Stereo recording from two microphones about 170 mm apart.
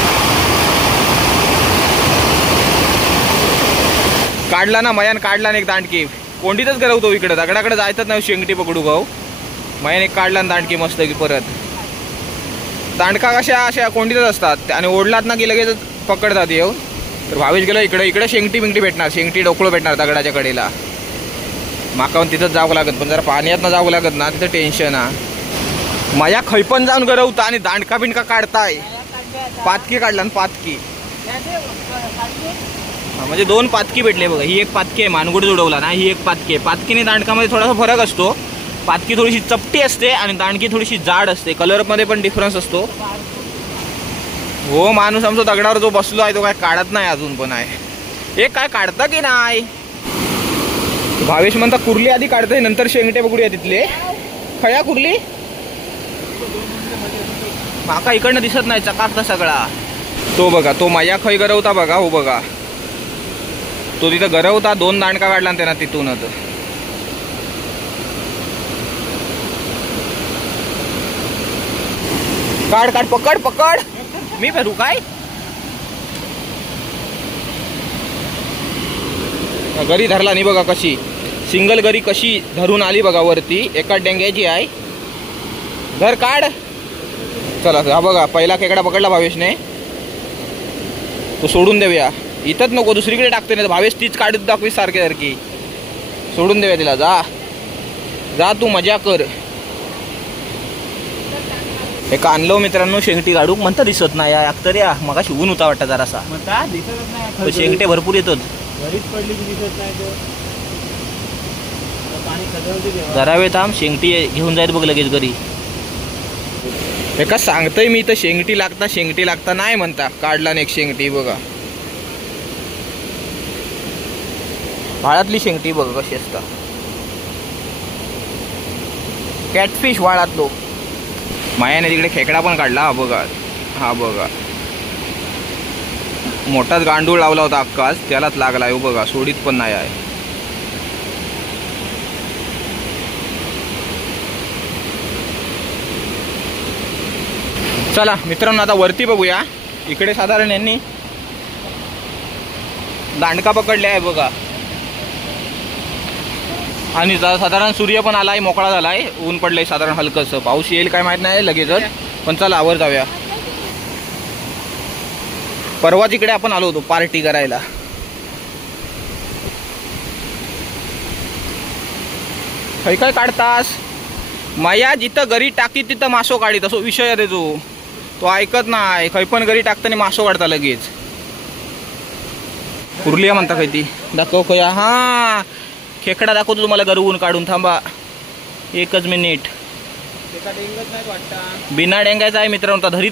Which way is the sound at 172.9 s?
25° left (ahead or behind).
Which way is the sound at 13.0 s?
Centre (ahead or behind).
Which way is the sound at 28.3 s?
15° left (ahead or behind).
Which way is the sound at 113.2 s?
5° left (ahead or behind).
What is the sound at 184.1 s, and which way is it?
Speech, 50° left (ahead or behind).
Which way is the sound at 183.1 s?
Centre (ahead or behind).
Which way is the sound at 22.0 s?
Centre (ahead or behind).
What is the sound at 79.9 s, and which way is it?
Speech, centre (ahead or behind).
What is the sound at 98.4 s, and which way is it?
Speech, centre (ahead or behind).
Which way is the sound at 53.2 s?
65° right (ahead or behind).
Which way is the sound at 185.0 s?
5° left (ahead or behind).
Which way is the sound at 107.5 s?
10° left (ahead or behind).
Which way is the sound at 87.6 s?
Centre (ahead or behind).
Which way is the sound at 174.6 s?
Centre (ahead or behind).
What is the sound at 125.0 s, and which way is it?
Speech, 10° left (ahead or behind).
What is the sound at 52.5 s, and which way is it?
Speech, 10° right (ahead or behind).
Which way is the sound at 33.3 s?
Centre (ahead or behind).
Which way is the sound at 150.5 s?
10° left (ahead or behind).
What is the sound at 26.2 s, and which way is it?
Speech, 5° left (ahead or behind).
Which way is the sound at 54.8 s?
45° right (ahead or behind).